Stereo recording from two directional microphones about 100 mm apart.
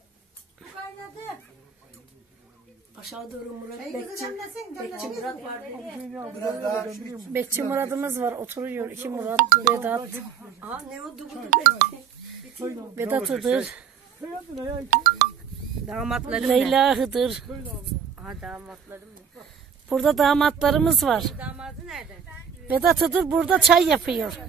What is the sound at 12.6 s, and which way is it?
Speech, 25° right (ahead or behind).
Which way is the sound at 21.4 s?
10° right (ahead or behind).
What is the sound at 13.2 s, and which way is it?
Speech, 5° right (ahead or behind).